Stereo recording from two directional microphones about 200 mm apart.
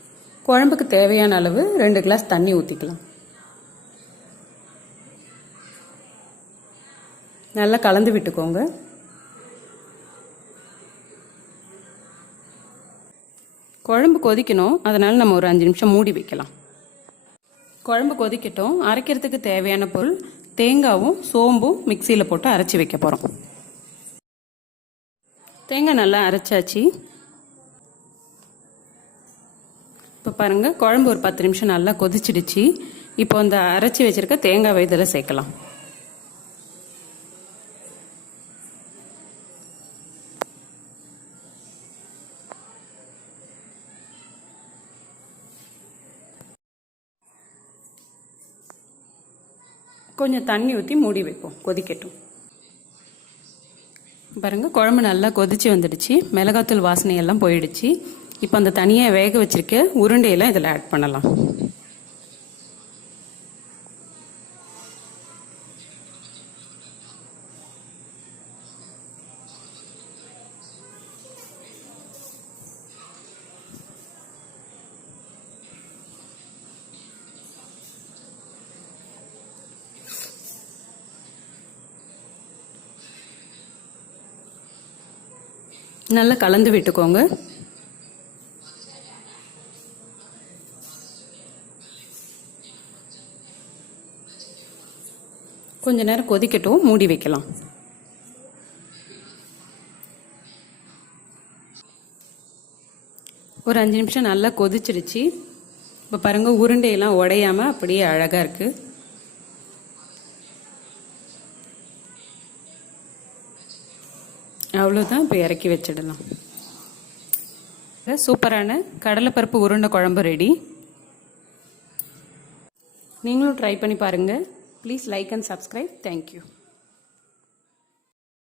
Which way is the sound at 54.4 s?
50° left (ahead or behind).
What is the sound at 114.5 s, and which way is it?
Speech, 35° left (ahead or behind).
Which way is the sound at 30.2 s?
35° left (ahead or behind).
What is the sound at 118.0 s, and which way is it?
A woman's voice, 40° left (ahead or behind).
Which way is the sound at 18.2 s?
35° left (ahead or behind).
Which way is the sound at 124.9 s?
10° left (ahead or behind).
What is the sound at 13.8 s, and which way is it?
A woman's voice, 45° left (ahead or behind).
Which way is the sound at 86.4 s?
60° left (ahead or behind).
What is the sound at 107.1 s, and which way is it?
Speech, 35° left (ahead or behind).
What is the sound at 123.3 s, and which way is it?
A woman's voice, 15° left (ahead or behind).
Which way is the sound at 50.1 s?
10° left (ahead or behind).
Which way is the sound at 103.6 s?
45° left (ahead or behind).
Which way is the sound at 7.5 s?
10° left (ahead or behind).